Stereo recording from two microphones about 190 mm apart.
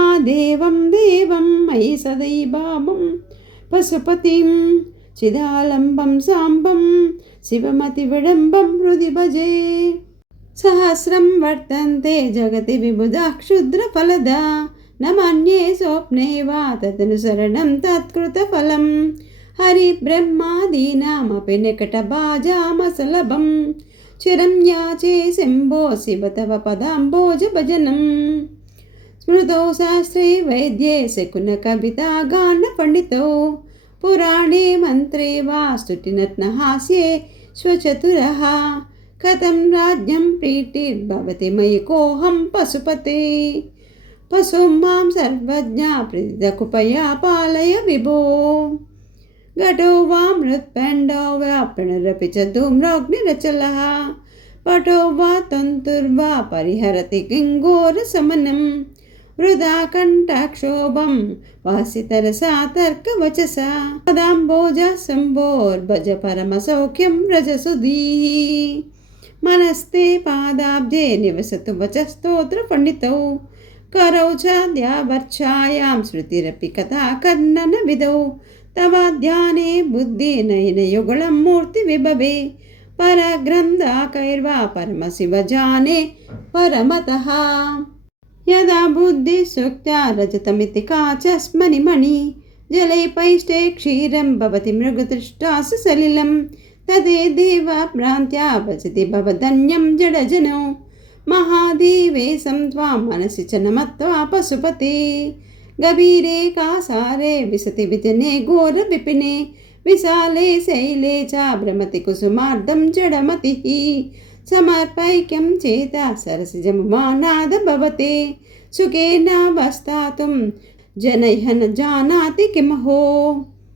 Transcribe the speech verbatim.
దేవం దేవం మయి సదైభావం పశుపతిం చిదాలంబం సాంబం శివమతి విడంబం హృది భజే. సహస్రం వర్తంతే జగతి విబుధా క్షుద్రఫలదా న మన్యే స్వప్నే వా తదనుసరణం తత్కృతఫలం. హరి బ్రహ్మాదీనామపి నికటభాజామసలభం చిరం యాచే శంభో శివ తవ పదాంబోజ భజనం. స్మృతౌ శాస్త్రే వైద్యే శకున కవితా గాన పండితౌ పురాణే మంత్రే వా స్తుతినత్నహాస్యే స్వచతురః. కథం రాజ్యం ప్రీతిర్భవతి మయి కోహం పశుపతే. పశుం మాం సర్వజ్ఞా ప్రీతికుపయా పాలయ విభో. ఘటో వా మృత్పిండో వా ప్రణరపి చ ధూమ్రాగ్నిరచలః. పటో వా తంతుర్వా పరిహరతి కింఘోరశమనం. వృధా కంఠక్షోభం వాసితరసా తర్కవచసా. పదాంబోజ శంభోర్భజ పరమసౌఖ్యం వ్రజసుధీః. మనస్తే పాదాబ్జే నివసతు వచస్తోత్ర పండితౌ. करौ चाद्यावर्च्छायां श्रुतिरपि कथा कर्णन विदौ. तव ध्याने बुद्धि नयनयुगलं मूर्तिविभवे. परग्रन्थाकैर्वा परमशिव जाने परमतः. यदा बुद्धिसुक्त्या रजतमिति काचस्मनिमणि. जले पैष्टे क्षीरं भवति मृगतृष्टासु सलिलं. तदे देवभ्रान्त्या भजति भवधन्यं जडजनो. महादेवेशं त्वां मनसि च नमत्वा पशुपते. गभीरे कासारे विशति विजने घोरविपिने. विशाले शैले च भ्रमति कुसुमार्धं जडमतिः. समर्पैक्यं चेता सरसिजमुमानाद भवते. सुखेन वस्तातुं जनैः न जानाति किमहो.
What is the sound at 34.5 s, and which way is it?
Speech, 25° right (ahead or behind).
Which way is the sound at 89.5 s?
20° right (ahead or behind).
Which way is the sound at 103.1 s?
20° right (ahead or behind).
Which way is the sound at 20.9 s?
25° right (ahead or behind).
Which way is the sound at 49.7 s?
30° right (ahead or behind).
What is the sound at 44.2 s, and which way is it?
Speech, 25° right (ahead or behind).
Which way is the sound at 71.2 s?
30° right (ahead or behind).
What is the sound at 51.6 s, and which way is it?
Speech, 30° right (ahead or behind).